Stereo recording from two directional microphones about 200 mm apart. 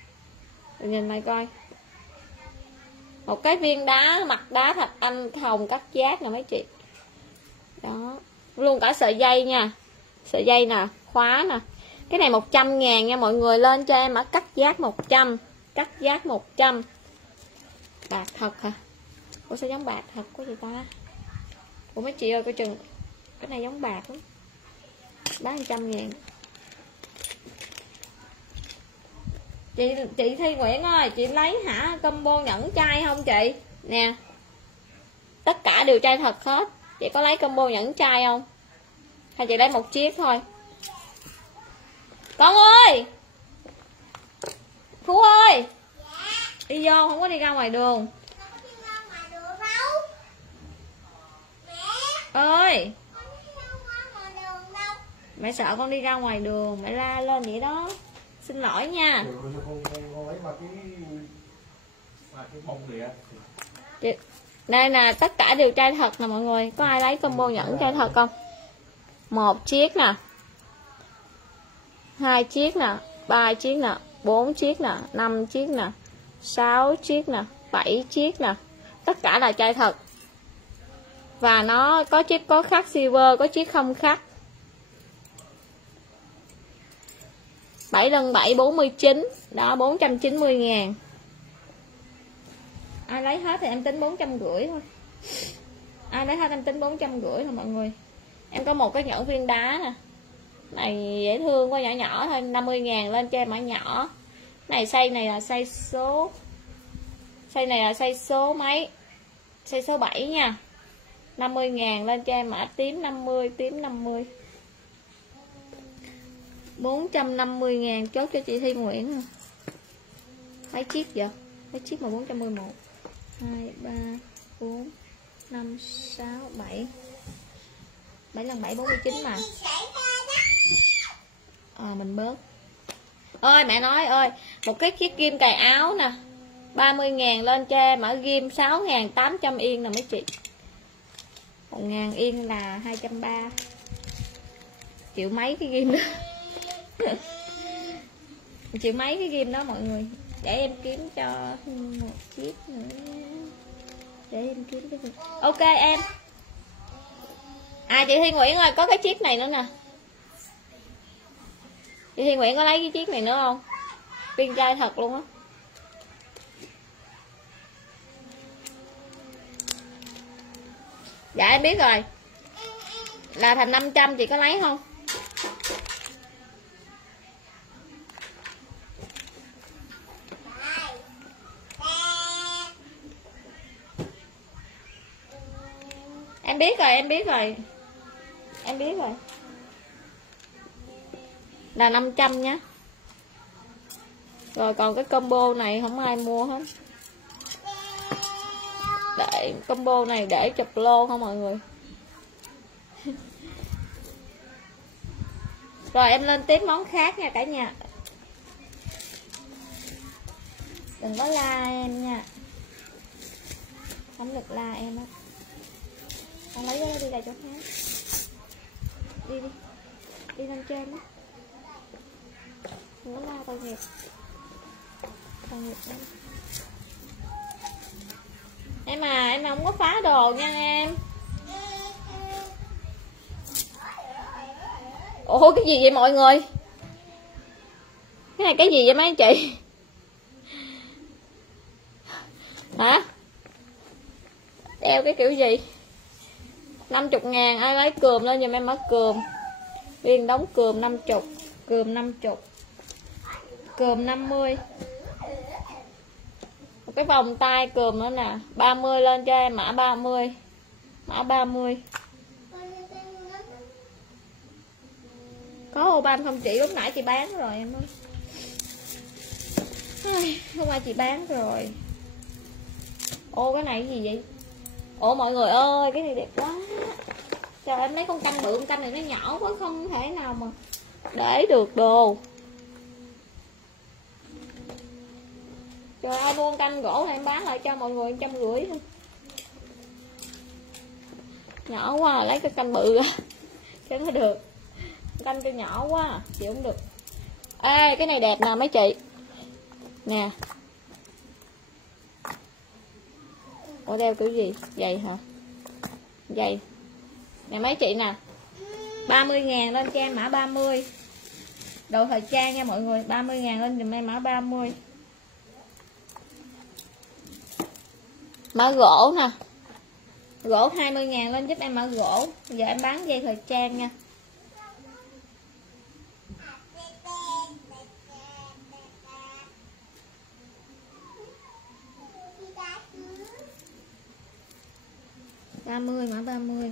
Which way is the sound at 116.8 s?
35° left (ahead or behind).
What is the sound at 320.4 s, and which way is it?
Speech, 30° left (ahead or behind).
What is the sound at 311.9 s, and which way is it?
Speech, 45° left (ahead or behind).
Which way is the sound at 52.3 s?
40° left (ahead or behind).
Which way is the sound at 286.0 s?
25° left (ahead or behind).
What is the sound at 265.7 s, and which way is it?
Speech, 35° left (ahead or behind).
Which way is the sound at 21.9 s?
30° left (ahead or behind).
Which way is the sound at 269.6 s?
55° left (ahead or behind).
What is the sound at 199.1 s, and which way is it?
Speech, 30° left (ahead or behind).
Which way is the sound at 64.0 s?
30° left (ahead or behind).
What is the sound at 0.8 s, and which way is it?
Speech, 35° left (ahead or behind).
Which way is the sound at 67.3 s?
25° left (ahead or behind).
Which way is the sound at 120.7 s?
40° left (ahead or behind).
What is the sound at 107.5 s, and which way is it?
A woman's voice, 30° left (ahead or behind).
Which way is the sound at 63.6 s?
10° left (ahead or behind).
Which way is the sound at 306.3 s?
25° left (ahead or behind).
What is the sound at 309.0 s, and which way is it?
Speech, 35° left (ahead or behind).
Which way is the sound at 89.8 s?
30° left (ahead or behind).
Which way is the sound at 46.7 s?
40° left (ahead or behind).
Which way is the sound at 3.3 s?
30° left (ahead or behind).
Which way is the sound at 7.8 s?
30° left (ahead or behind).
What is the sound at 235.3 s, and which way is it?
A woman's voice, 25° left (ahead or behind).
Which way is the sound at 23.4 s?
30° left (ahead or behind).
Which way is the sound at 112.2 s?
30° left (ahead or behind).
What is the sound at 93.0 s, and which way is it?
A woman's voice, 45° left (ahead or behind).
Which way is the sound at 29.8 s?
45° left (ahead or behind).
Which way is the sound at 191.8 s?
35° left (ahead or behind).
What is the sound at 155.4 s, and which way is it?
A woman's voice, 45° left (ahead or behind).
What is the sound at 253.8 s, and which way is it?
Speech, 45° left (ahead or behind).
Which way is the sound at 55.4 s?
40° left (ahead or behind).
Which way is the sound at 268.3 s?
50° left (ahead or behind).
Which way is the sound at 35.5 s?
30° left (ahead or behind).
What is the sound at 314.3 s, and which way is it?
Speech, 40° left (ahead or behind).